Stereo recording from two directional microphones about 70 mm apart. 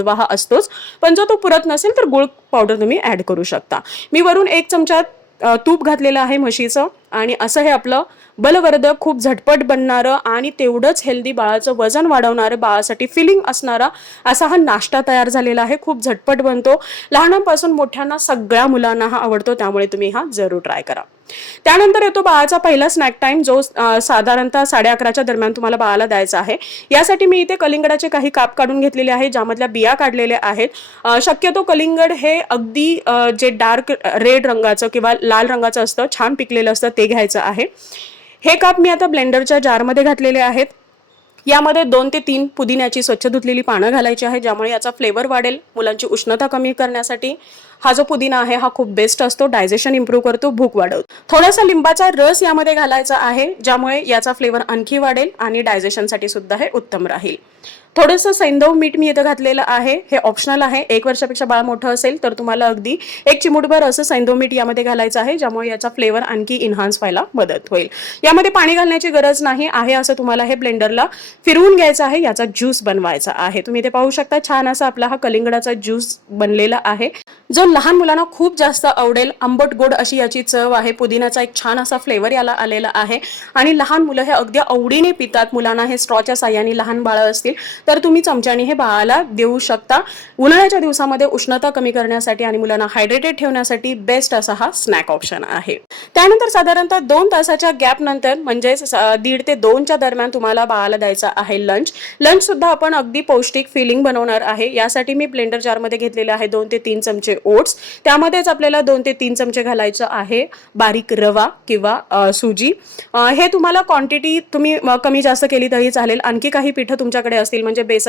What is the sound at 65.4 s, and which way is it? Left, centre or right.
A woman's voice, left.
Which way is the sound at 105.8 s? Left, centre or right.
Left.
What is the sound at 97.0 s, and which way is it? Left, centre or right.
Speech, left.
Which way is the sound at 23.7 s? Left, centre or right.
Left.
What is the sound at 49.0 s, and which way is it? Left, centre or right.
A woman's voice, left.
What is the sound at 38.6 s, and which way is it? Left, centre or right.
A woman's voice, left.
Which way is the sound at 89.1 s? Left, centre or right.
Left.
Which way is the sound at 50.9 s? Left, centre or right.
Left.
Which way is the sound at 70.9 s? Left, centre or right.
Left.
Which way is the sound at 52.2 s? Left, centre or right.
Left.